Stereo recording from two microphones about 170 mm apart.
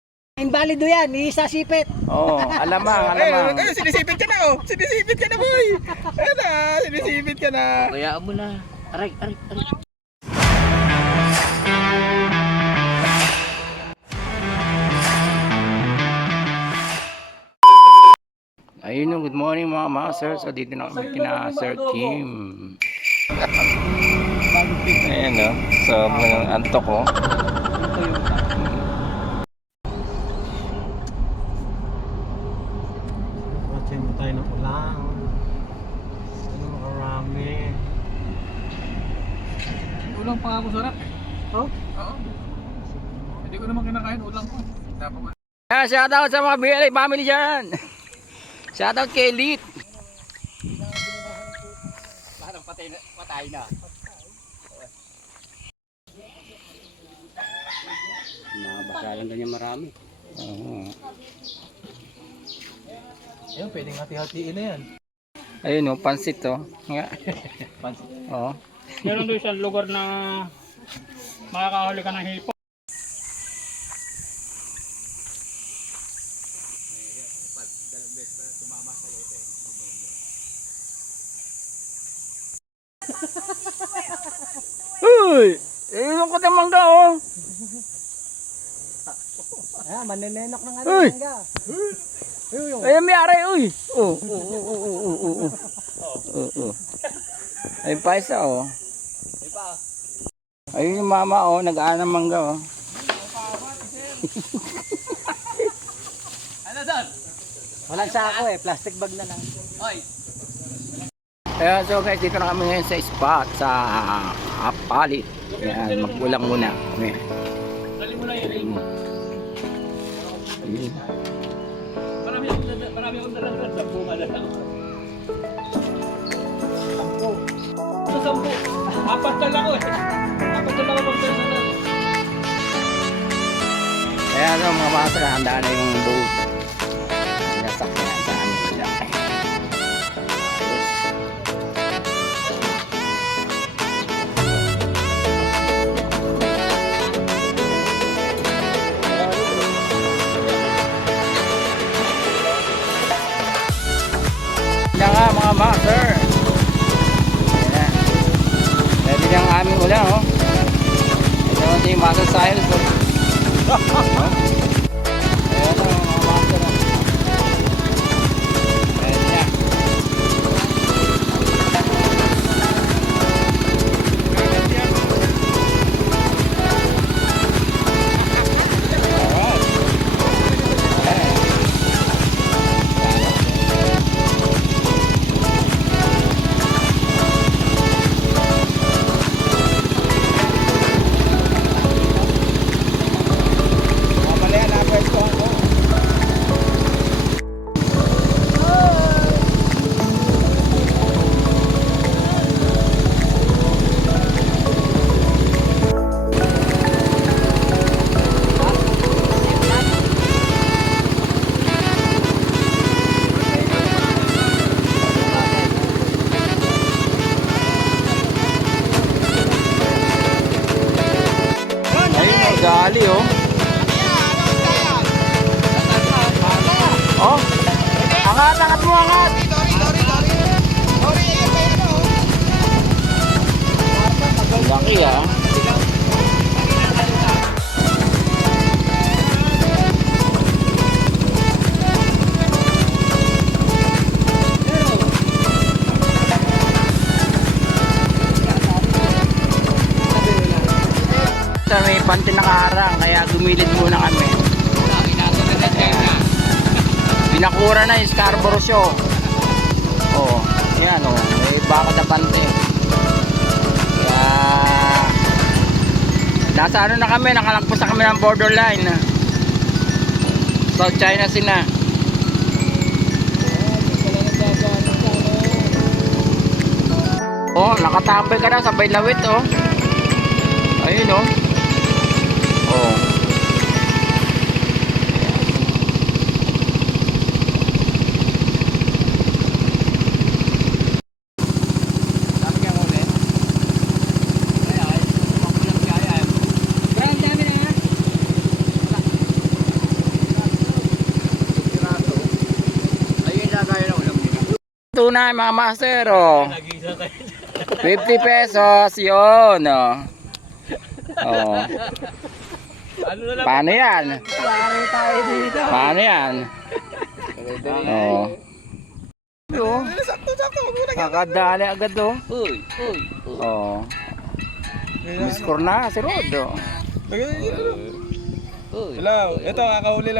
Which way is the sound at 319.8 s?
70° right (ahead or behind).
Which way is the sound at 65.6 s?
5° right (ahead or behind).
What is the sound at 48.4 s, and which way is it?
Speech, centre (ahead or behind).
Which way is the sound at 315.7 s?
40° right (ahead or behind).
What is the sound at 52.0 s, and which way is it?
Snake, 15° right (ahead or behind).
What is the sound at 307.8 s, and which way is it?
Speech, 20° right (ahead or behind).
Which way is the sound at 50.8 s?
Centre (ahead or behind).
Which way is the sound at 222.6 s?
20° right (ahead or behind).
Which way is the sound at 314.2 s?
Centre (ahead or behind).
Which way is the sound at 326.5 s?
60° right (ahead or behind).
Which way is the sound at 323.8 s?
65° right (ahead or behind).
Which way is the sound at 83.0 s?
40° left (ahead or behind).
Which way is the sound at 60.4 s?
Centre (ahead or behind).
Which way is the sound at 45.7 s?
5° right (ahead or behind).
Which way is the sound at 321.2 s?
15° left (ahead or behind).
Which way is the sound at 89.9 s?
20° right (ahead or behind).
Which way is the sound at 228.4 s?
20° right (ahead or behind).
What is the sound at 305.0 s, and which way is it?
Speech, 10° right (ahead or behind).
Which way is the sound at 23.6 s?
Centre (ahead or behind).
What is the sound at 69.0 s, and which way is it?
Speech, 25° left (ahead or behind).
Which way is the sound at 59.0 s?
55° left (ahead or behind).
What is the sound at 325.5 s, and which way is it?
Speech, 15° left (ahead or behind).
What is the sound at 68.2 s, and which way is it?
Speech, centre (ahead or behind).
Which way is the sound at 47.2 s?
10° right (ahead or behind).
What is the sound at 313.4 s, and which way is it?
Speech, 15° right (ahead or behind).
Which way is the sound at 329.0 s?
75° right (ahead or behind).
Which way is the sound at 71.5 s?
5° right (ahead or behind).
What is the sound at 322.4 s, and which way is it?
Speech, 60° right (ahead or behind).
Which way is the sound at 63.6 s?
20° left (ahead or behind).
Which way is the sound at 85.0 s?
15° right (ahead or behind).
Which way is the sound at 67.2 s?
30° left (ahead or behind).